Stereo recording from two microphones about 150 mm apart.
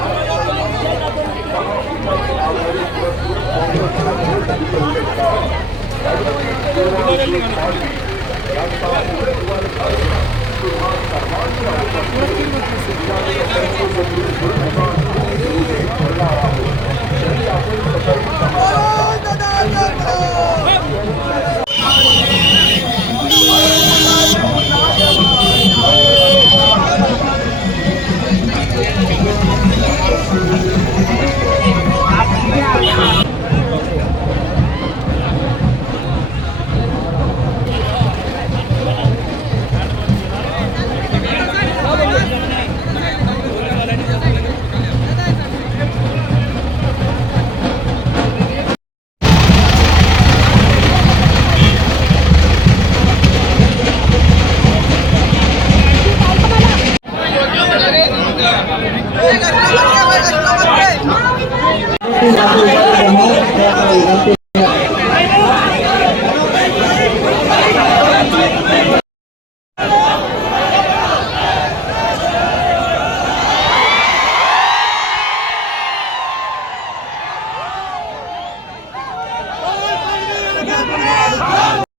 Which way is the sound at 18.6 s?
20° left (ahead or behind).